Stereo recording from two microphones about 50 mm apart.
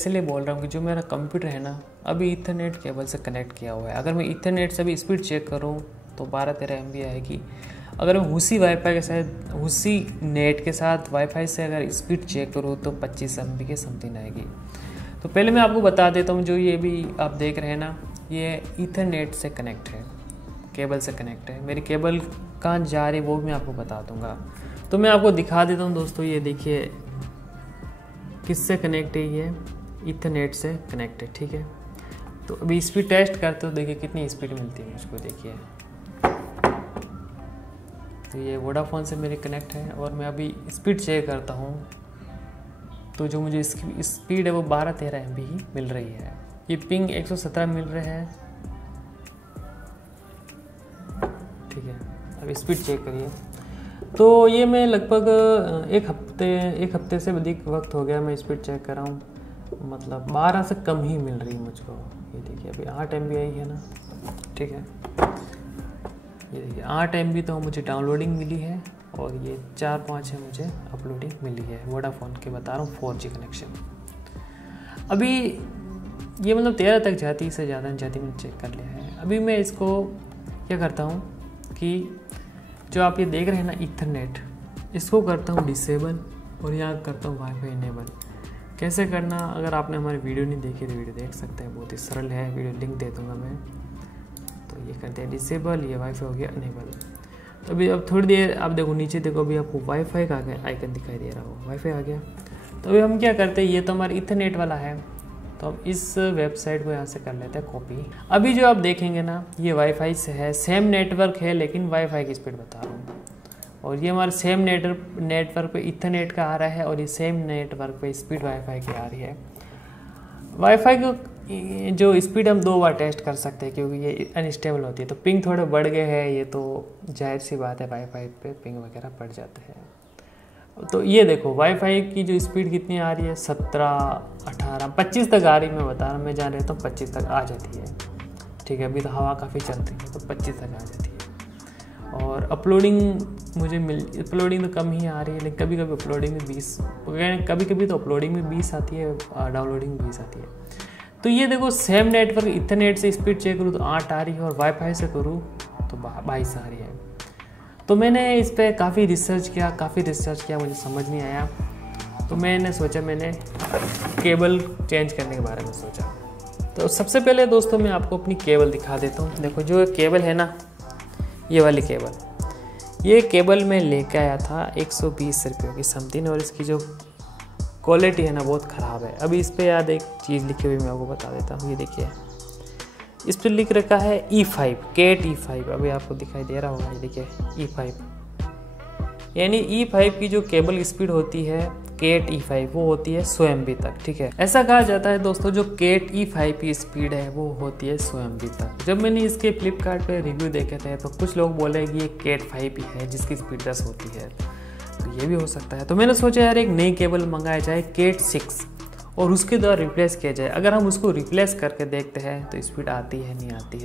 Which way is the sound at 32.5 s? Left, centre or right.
Left.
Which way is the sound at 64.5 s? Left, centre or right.
Centre.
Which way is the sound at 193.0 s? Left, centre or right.
Centre.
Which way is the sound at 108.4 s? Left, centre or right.
Centre.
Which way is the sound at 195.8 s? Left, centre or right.
Left.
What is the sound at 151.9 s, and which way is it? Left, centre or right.
A woman's voice, left.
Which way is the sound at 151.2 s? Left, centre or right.
Centre.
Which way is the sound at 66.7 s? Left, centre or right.
Centre.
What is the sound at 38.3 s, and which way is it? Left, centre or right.
Speech, left.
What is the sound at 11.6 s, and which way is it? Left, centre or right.
Speech, left.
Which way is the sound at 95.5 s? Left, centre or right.
Left.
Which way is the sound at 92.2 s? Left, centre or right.
Centre.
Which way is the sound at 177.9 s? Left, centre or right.
Centre.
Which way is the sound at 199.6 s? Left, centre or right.
Left.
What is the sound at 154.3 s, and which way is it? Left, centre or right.
A woman's voice, left.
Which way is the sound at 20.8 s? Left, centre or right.
Centre.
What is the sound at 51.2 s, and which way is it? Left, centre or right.
Music, right.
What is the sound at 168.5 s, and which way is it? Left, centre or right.
Speech, left.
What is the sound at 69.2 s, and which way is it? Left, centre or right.
A woman's voice, left.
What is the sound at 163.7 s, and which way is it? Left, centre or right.
Speech, right.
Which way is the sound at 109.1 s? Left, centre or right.
Left.